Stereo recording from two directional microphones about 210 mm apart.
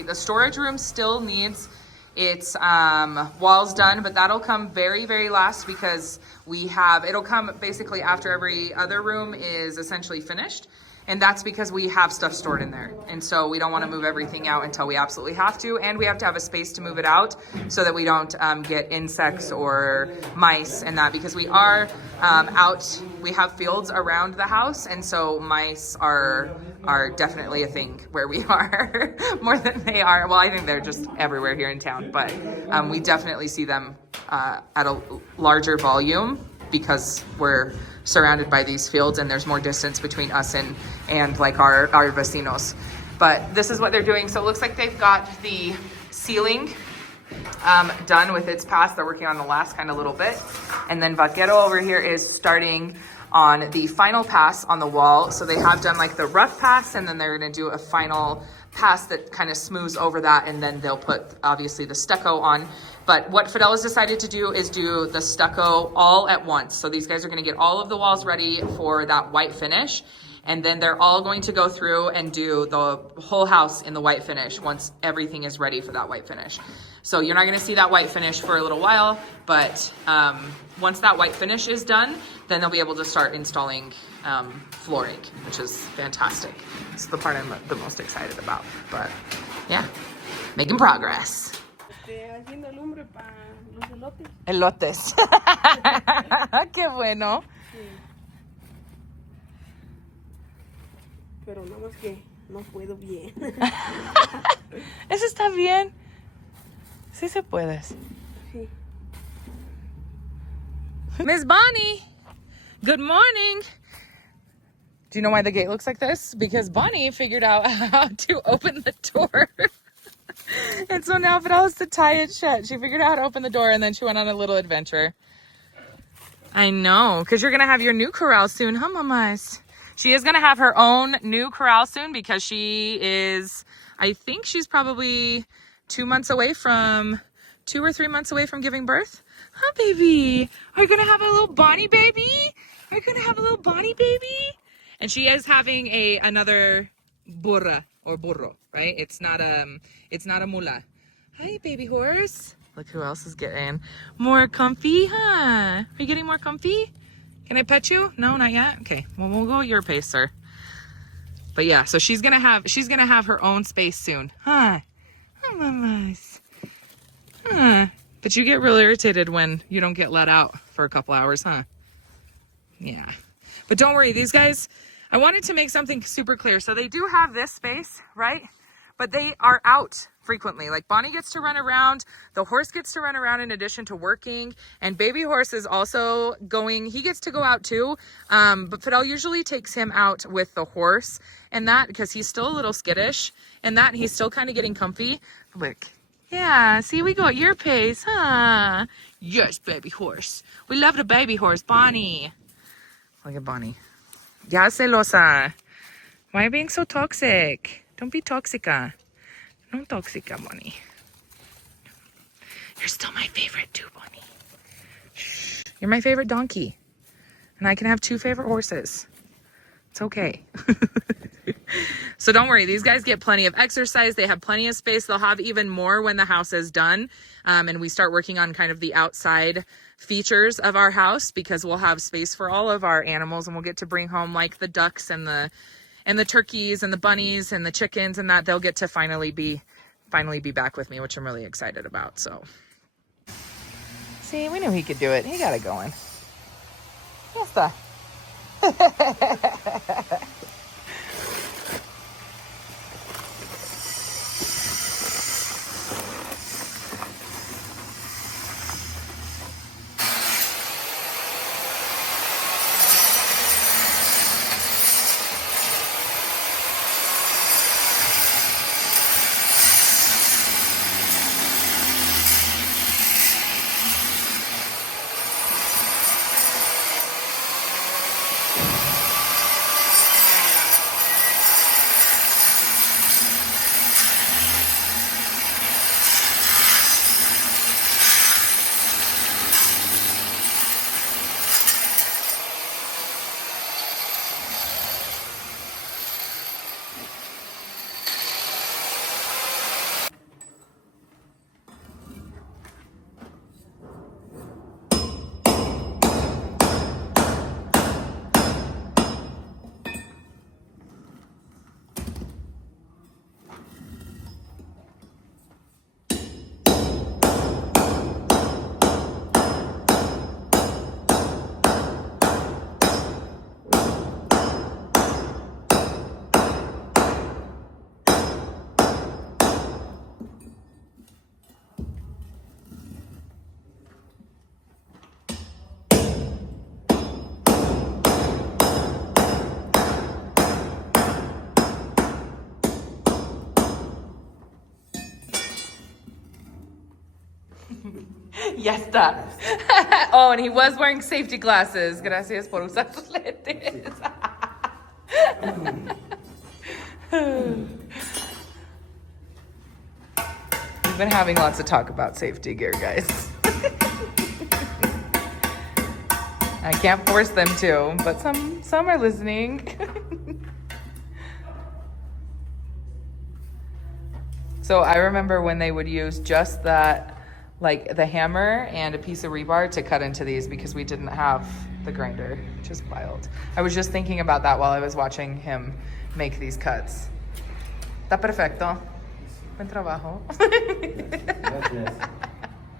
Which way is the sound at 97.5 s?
Centre (ahead or behind).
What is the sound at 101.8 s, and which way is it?
Speech, centre (ahead or behind).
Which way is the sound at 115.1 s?
10° right (ahead or behind).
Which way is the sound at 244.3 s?
Centre (ahead or behind).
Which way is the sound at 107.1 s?
10° right (ahead or behind).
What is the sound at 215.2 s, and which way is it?
Speech, 15° right (ahead or behind).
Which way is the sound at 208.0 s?
10° left (ahead or behind).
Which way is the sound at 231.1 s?
20° right (ahead or behind).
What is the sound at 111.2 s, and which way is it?
A woman's voice, 15° right (ahead or behind).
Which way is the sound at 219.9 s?
10° right (ahead or behind).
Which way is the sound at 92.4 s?
Centre (ahead or behind).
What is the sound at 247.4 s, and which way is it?
Speech, 15° right (ahead or behind).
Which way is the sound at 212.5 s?
Centre (ahead or behind).